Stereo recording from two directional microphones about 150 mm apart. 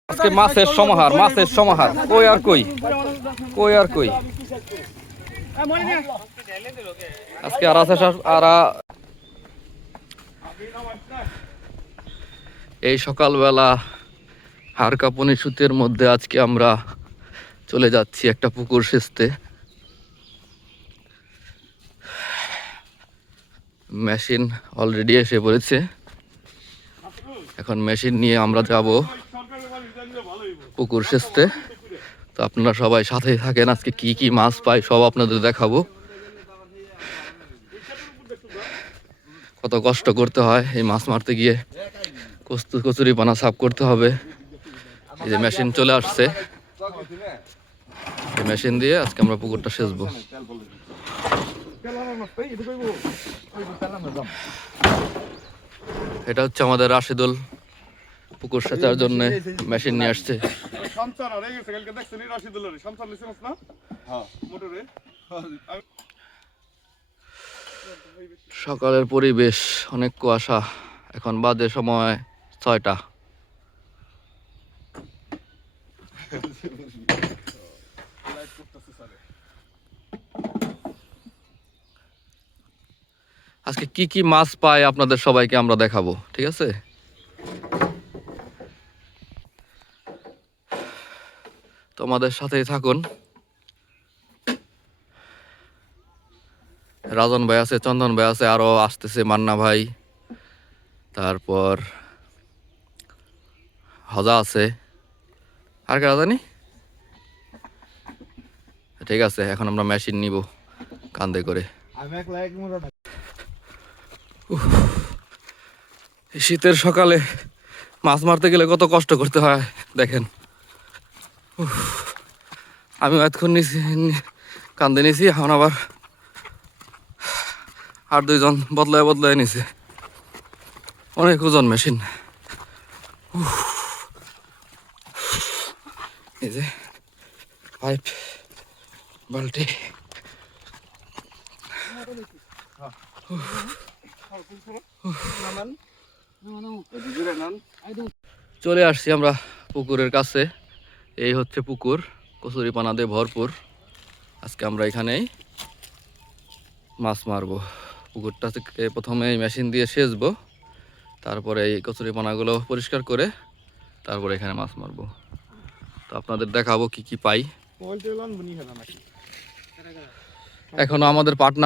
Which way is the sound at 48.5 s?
5° left (ahead or behind).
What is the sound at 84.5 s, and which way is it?
Speech, 5° left (ahead or behind).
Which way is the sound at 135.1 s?
45° left (ahead or behind).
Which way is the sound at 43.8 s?
10° left (ahead or behind).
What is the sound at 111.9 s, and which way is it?
Speech, 45° left (ahead or behind).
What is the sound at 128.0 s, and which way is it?
Speech, 15° left (ahead or behind).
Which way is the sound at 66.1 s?
5° left (ahead or behind).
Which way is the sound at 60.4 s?
35° left (ahead or behind).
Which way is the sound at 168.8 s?
80° left.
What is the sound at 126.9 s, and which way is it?
Gasp, 15° left (ahead or behind).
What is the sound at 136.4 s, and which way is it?
Speech, 15° left (ahead or behind).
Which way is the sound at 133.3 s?
15° left (ahead or behind).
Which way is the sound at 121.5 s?
10° left (ahead or behind).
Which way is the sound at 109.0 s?
Centre (ahead or behind).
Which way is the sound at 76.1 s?
80° left.